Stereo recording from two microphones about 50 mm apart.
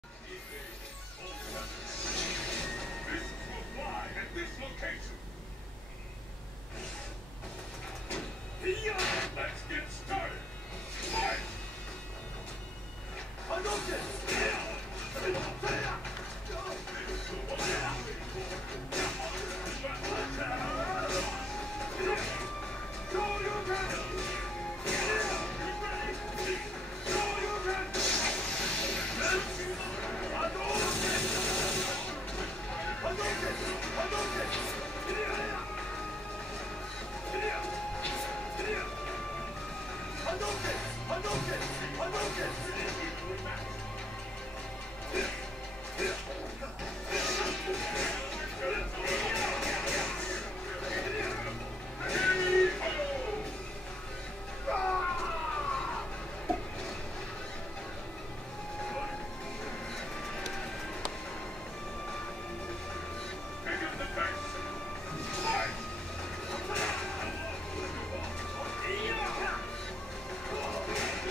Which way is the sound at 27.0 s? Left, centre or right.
Centre.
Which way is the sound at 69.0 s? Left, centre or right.
Left.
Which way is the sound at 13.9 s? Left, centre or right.
Centre.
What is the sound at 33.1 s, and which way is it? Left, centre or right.
Music, centre.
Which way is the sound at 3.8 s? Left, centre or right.
Centre.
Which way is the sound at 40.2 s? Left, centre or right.
Centre.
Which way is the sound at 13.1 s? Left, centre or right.
Left.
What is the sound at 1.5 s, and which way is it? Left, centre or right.
Music, left.